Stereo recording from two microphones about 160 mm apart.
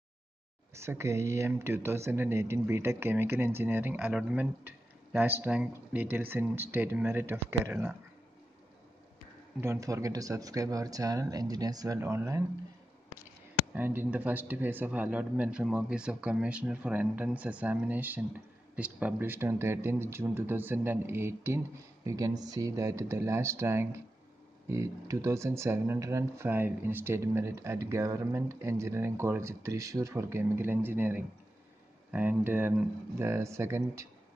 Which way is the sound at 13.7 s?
10° right (ahead or behind).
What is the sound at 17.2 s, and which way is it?
Speech, 10° right (ahead or behind).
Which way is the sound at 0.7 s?
15° right (ahead or behind).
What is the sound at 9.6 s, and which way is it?
Speech, 20° right (ahead or behind).